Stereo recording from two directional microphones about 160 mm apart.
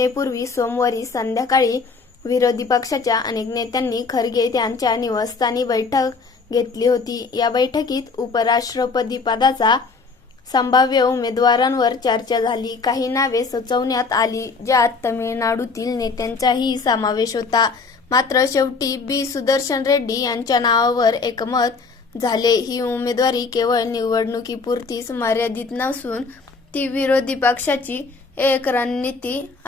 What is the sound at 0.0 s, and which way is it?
A woman's voice, 20° left (ahead or behind).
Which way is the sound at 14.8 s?
15° left (ahead or behind).